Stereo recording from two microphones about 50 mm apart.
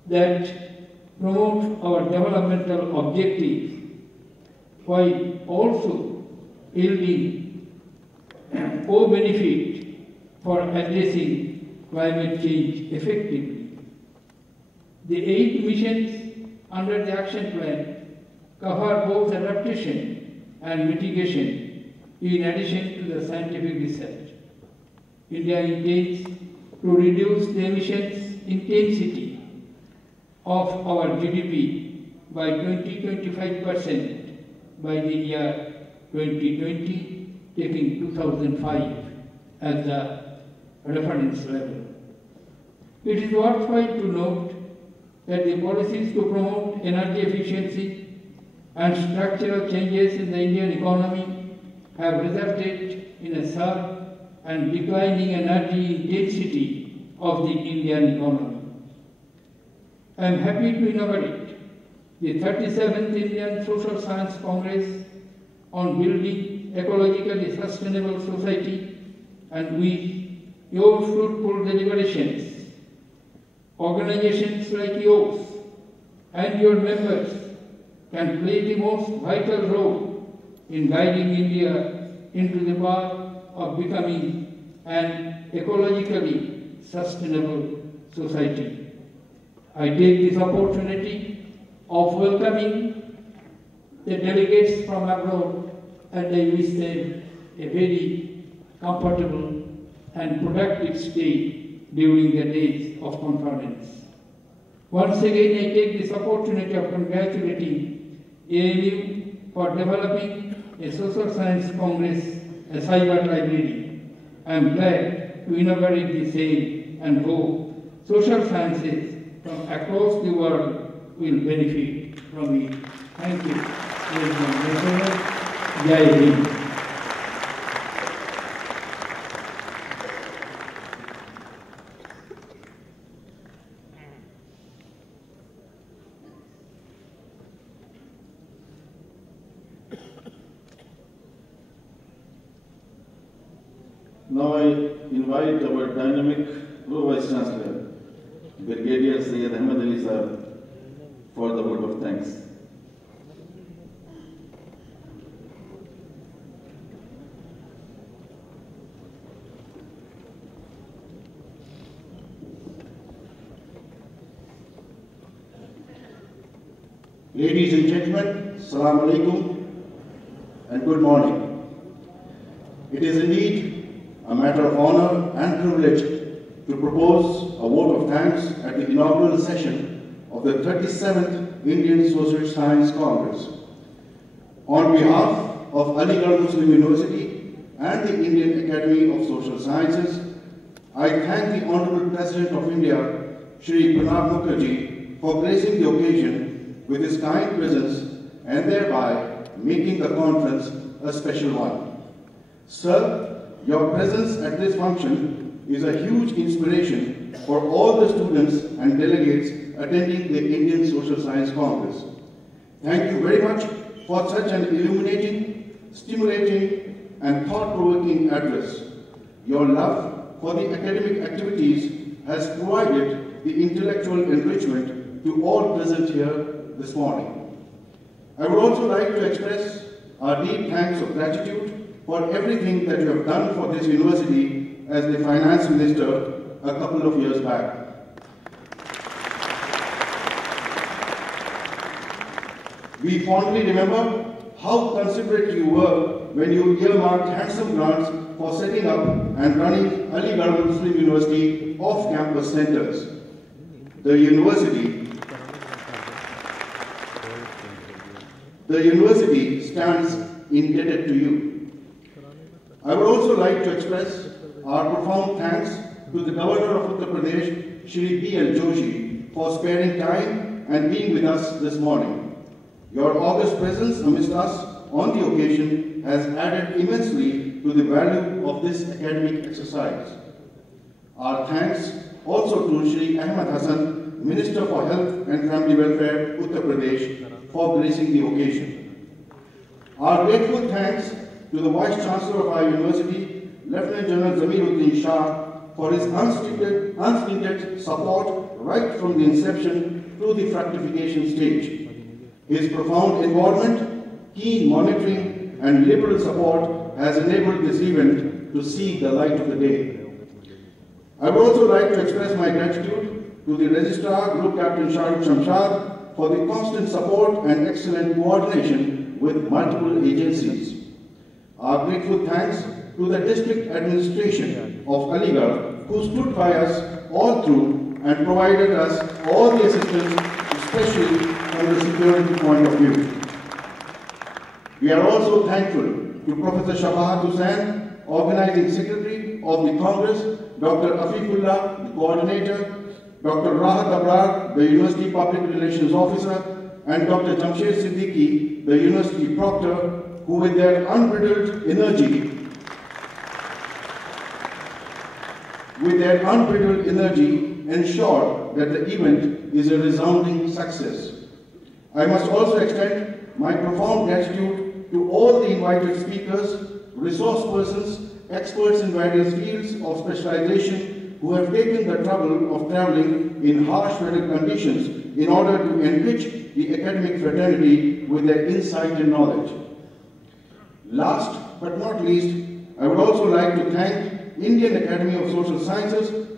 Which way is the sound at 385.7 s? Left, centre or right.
Left.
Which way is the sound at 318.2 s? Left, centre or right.
Centre.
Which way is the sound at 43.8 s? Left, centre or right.
Centre.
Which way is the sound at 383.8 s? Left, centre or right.
Centre.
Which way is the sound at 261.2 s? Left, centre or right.
Centre.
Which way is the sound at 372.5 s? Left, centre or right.
Left.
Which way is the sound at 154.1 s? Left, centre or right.
Centre.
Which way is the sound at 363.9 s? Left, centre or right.
Centre.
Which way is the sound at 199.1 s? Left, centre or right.
Centre.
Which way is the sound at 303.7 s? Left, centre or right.
Centre.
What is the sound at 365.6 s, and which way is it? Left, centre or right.
A man's voice, centre.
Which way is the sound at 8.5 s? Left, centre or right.
Centre.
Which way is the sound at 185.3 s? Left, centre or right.
Centre.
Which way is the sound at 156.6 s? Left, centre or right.
Centre.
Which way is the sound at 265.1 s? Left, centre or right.
Left.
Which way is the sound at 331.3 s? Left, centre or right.
Centre.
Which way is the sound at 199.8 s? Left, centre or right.
Centre.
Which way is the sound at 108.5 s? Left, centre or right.
Centre.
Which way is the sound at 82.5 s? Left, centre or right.
Centre.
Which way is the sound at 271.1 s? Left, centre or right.
Centre.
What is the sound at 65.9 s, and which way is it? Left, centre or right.
A man's voice, centre.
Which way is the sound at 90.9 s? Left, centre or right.
Centre.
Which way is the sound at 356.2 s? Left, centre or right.
Centre.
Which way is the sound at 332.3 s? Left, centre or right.
Centre.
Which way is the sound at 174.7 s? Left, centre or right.
Left.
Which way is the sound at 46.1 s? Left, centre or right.
Centre.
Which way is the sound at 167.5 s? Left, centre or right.
Centre.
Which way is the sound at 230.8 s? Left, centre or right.
Centre.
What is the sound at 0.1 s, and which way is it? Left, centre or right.
A man's voice, centre.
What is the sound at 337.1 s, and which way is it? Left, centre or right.
A man's voice, centre.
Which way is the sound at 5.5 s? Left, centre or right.
Left.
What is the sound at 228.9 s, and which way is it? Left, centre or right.
A man's voice, centre.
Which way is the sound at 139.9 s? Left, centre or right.
Centre.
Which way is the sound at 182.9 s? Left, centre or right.
Centre.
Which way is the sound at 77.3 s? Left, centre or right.
Centre.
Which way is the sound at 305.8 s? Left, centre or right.
Centre.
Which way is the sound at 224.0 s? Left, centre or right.
Centre.